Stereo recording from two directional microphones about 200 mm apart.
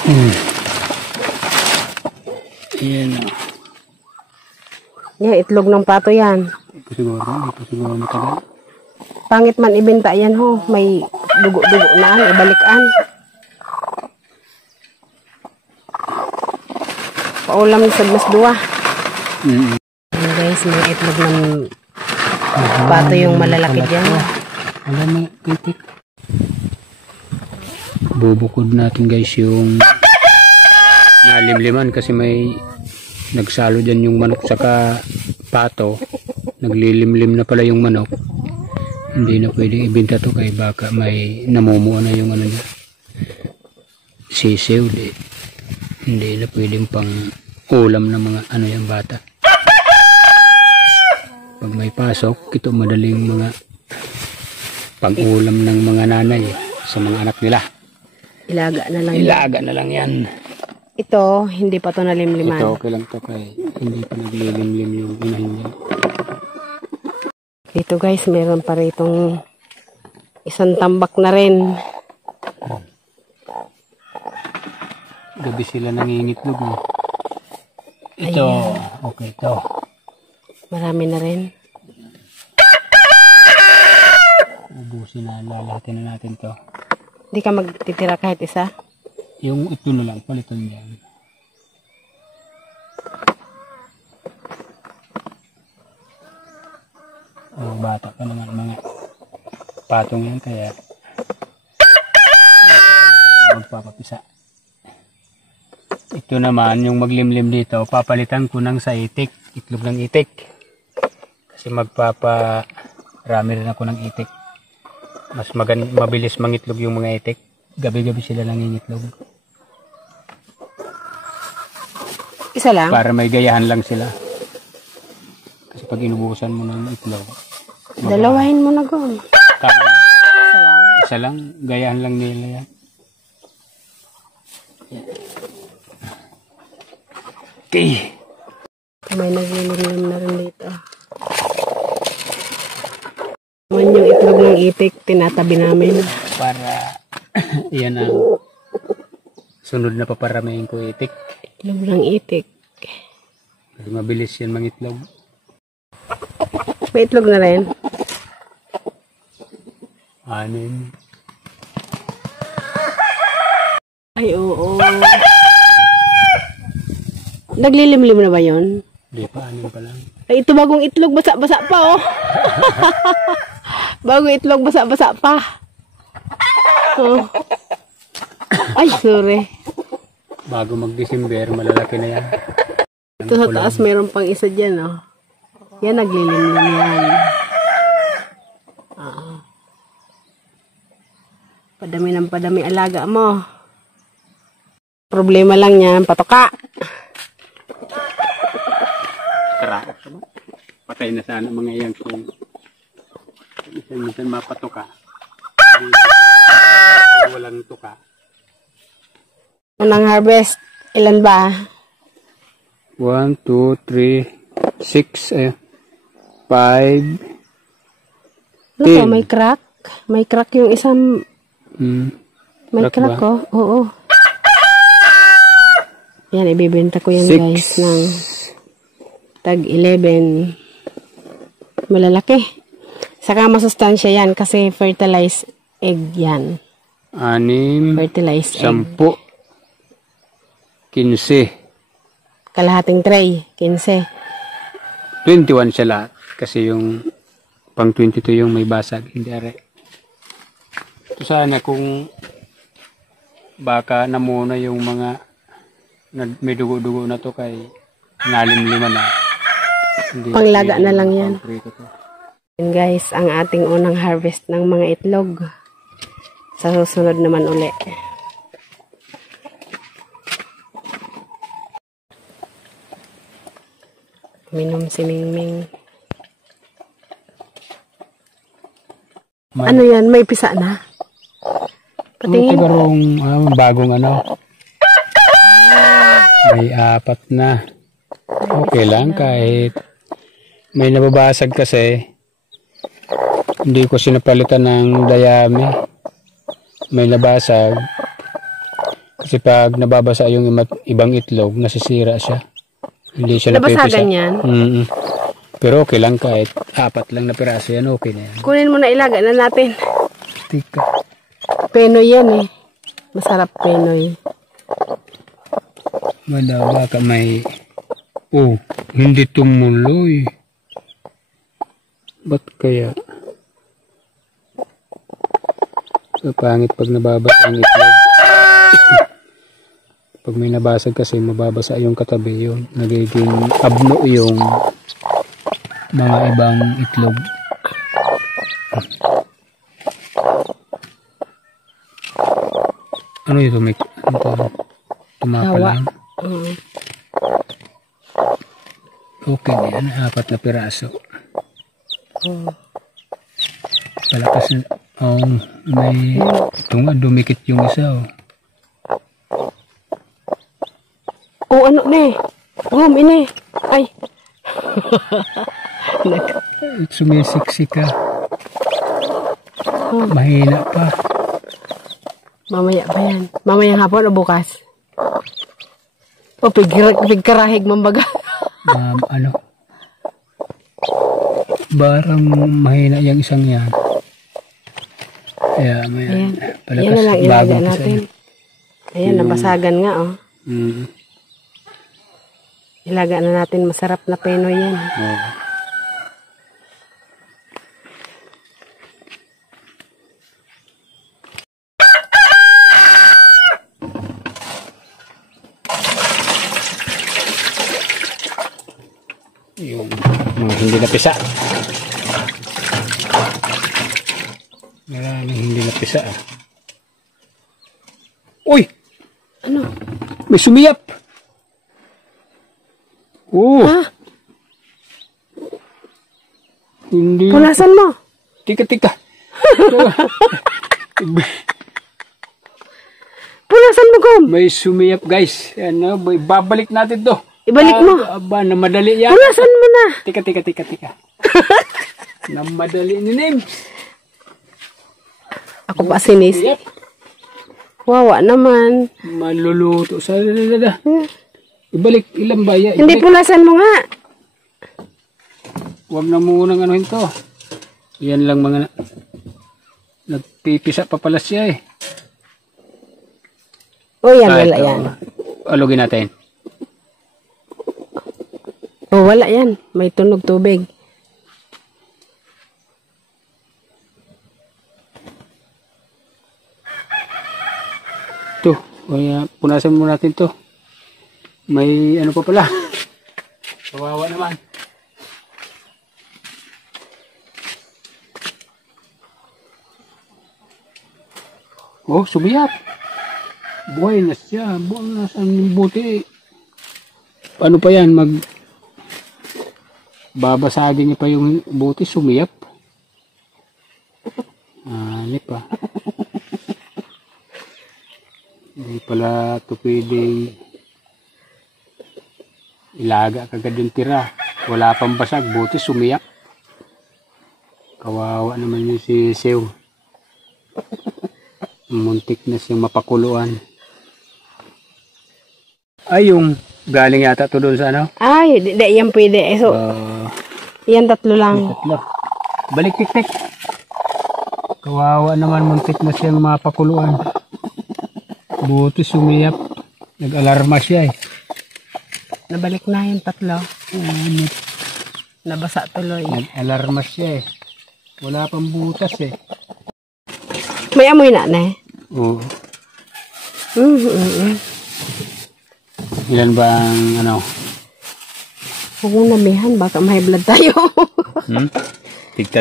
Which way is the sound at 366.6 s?
55° left (ahead or behind).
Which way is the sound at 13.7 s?
15° left (ahead or behind).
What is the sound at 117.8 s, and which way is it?
Speech, 5° right (ahead or behind).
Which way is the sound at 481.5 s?
10° left (ahead or behind).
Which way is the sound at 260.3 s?
15° right (ahead or behind).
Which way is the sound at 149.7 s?
20° left (ahead or behind).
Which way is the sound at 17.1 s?
5° right (ahead or behind).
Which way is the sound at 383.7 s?
Centre (ahead or behind).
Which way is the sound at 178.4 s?
20° right (ahead or behind).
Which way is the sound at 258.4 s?
55° right (ahead or behind).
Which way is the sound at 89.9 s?
30° left (ahead or behind).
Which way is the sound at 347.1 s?
Centre (ahead or behind).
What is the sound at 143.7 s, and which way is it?
Speech, 35° right (ahead or behind).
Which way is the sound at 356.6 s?
55° left (ahead or behind).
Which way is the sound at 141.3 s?
10° right (ahead or behind).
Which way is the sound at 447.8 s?
5° right (ahead or behind).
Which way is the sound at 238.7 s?
5° right (ahead or behind).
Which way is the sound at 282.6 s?
35° left (ahead or behind).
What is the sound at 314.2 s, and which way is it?
Chicken, centre (ahead or behind).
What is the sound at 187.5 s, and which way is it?
Chicken, 50° left (ahead or behind).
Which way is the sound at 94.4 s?
15° left (ahead or behind).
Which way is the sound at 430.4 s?
5° left (ahead or behind).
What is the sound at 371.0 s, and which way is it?
Chicken, 5° right (ahead or behind).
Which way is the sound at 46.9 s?
55° right (ahead or behind).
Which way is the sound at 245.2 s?
5° right (ahead or behind).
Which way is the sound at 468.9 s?
20° right (ahead or behind).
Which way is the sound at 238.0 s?
20° right (ahead or behind).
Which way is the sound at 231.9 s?
25° right (ahead or behind).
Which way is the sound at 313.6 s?
20° left (ahead or behind).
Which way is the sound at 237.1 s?
5° right (ahead or behind).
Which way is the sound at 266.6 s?
5° left (ahead or behind).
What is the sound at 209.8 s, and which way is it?
Speech, 15° right (ahead or behind).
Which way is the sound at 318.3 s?
55° left (ahead or behind).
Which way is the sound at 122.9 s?
30° left (ahead or behind).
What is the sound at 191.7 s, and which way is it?
Speech, 20° right (ahead or behind).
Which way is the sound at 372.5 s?
20° left (ahead or behind).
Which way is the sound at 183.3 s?
25° right (ahead or behind).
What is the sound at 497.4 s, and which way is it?
Speech, 25° left (ahead or behind).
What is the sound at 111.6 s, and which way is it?
Speech, 10° left (ahead or behind).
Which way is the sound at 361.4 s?
25° left (ahead or behind).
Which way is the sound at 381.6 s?
45° left (ahead or behind).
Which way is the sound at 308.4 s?
Centre (ahead or behind).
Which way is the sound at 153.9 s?
20° left (ahead or behind).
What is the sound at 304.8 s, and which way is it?
Dog, 10° left (ahead or behind).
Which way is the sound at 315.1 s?
5° left (ahead or behind).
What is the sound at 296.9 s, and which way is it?
A man's voice, 40° left (ahead or behind).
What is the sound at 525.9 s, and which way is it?
A woman's voice, 15° right (ahead or behind).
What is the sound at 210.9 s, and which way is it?
Speech, 20° right (ahead or behind).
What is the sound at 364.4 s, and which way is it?
Fowl, 35° left (ahead or behind).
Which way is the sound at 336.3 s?
50° left (ahead or behind).